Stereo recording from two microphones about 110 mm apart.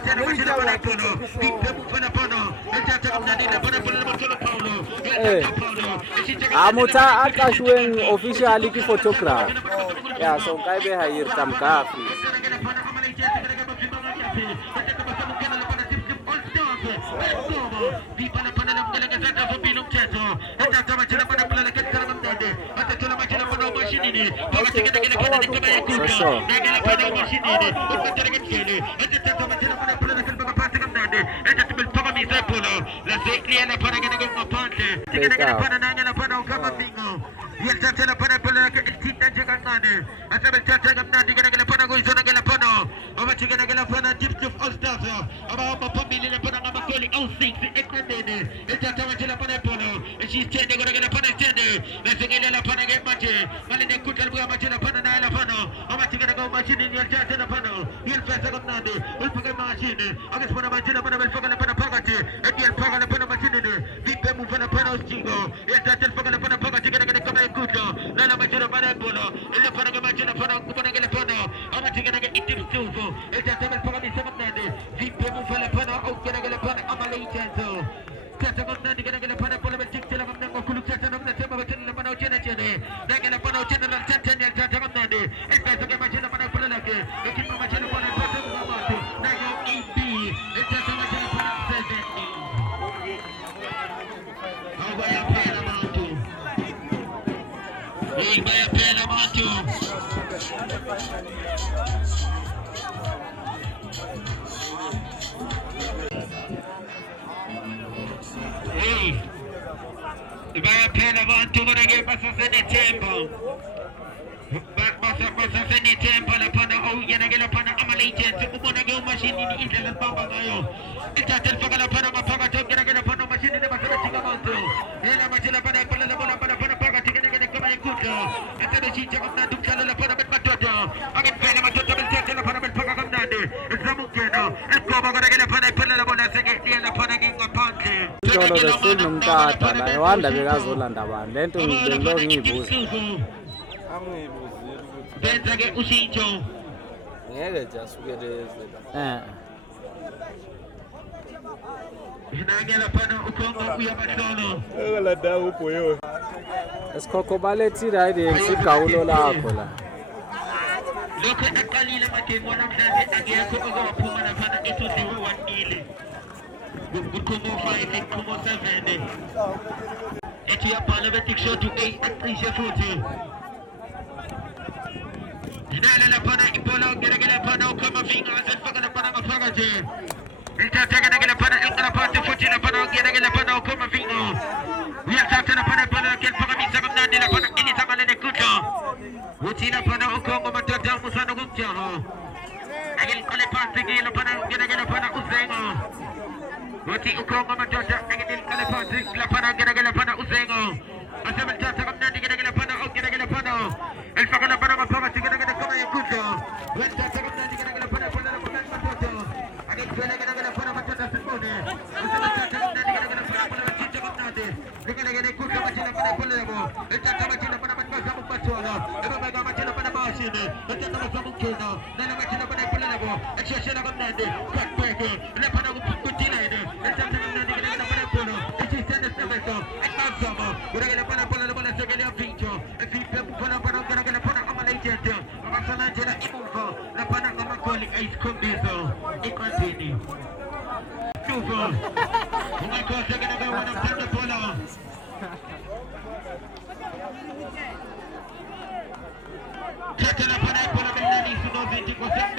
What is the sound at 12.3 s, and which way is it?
Vehicle, 35° right (ahead or behind).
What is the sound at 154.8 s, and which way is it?
Speech, 50° left (ahead or behind).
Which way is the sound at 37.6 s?
25° right (ahead or behind).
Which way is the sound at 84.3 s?
50° right (ahead or behind).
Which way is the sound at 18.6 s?
40° right (ahead or behind).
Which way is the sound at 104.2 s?
55° right (ahead or behind).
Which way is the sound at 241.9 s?
5° right (ahead or behind).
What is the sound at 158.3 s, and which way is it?
Speech, 45° right (ahead or behind).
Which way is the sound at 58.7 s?
30° right (ahead or behind).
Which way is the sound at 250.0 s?
35° right (ahead or behind).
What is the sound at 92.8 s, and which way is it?
Run, 5° left (ahead or behind).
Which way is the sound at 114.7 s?
45° right (ahead or behind).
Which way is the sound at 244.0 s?
80° right.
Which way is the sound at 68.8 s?
35° right (ahead or behind).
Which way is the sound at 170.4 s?
45° right (ahead or behind).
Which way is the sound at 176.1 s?
40° right (ahead or behind).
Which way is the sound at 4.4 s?
50° right (ahead or behind).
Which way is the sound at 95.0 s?
45° right (ahead or behind).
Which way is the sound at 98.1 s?
55° right (ahead or behind).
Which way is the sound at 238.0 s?
60° right (ahead or behind).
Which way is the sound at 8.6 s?
45° right (ahead or behind).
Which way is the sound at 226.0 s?
50° right (ahead or behind).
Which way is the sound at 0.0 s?
30° right (ahead or behind).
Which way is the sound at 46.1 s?
35° right (ahead or behind).